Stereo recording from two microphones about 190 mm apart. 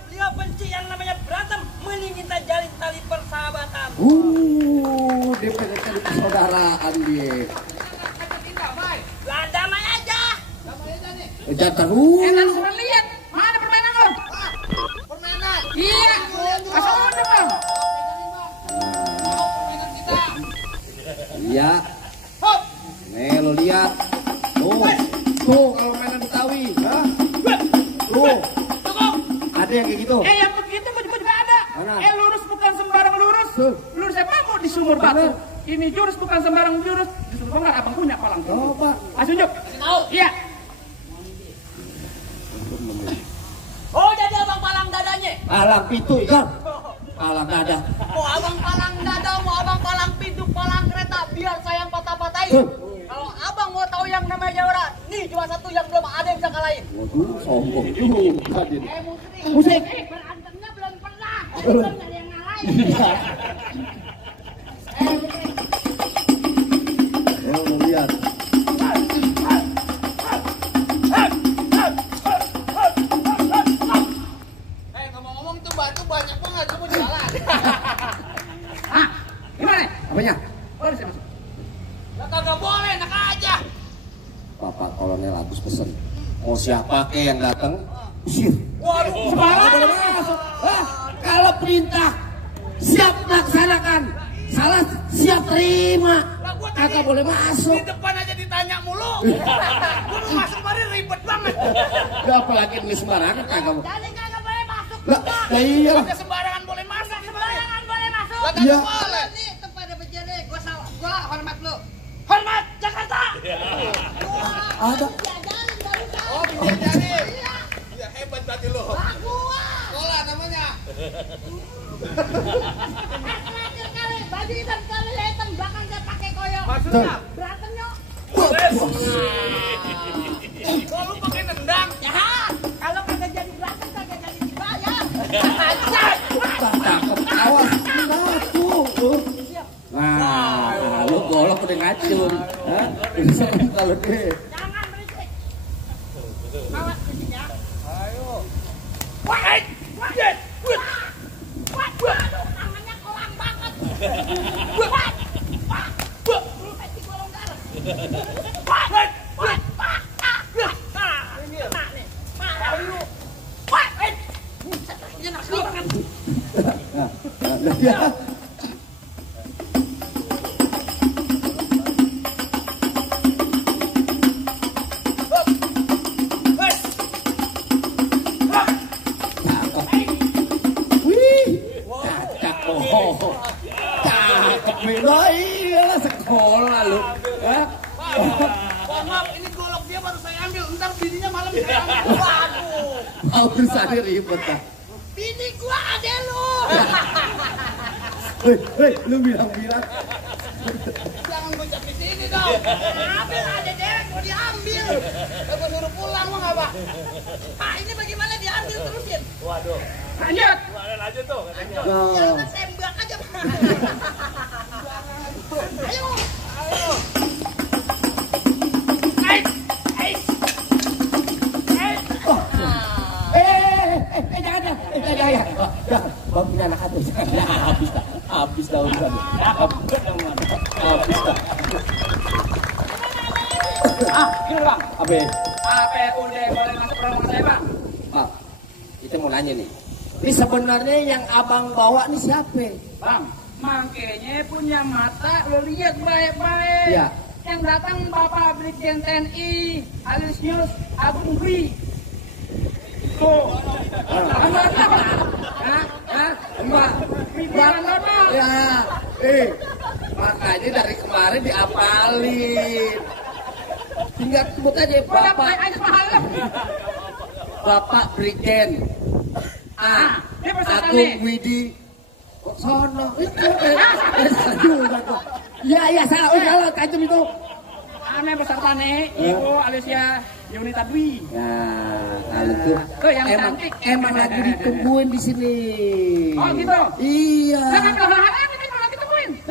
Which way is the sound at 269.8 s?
55° left (ahead or behind).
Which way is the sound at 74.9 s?
20° left (ahead or behind).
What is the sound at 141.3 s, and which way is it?
Speech, 45° left (ahead or behind).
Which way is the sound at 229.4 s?
35° left (ahead or behind).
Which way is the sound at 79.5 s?
50° left (ahead or behind).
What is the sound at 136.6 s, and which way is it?
Music, 45° left (ahead or behind).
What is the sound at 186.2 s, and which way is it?
Run, 50° left (ahead or behind).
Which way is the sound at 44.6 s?
10° right (ahead or behind).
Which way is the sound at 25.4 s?
50° left (ahead or behind).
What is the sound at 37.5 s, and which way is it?
A man's voice, 50° left (ahead or behind).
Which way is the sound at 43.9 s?
15° right (ahead or behind).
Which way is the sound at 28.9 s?
10° left (ahead or behind).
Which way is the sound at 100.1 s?
15° left (ahead or behind).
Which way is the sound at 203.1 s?
10° right (ahead or behind).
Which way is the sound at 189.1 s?
15° right (ahead or behind).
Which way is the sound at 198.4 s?
50° left (ahead or behind).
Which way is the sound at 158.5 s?
10° left (ahead or behind).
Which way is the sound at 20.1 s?
30° left (ahead or behind).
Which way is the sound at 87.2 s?
40° left (ahead or behind).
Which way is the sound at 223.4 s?
35° left (ahead or behind).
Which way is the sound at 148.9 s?
10° left (ahead or behind).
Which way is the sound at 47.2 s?
40° left (ahead or behind).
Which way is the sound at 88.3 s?
35° left (ahead or behind).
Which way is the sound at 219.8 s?
10° left (ahead or behind).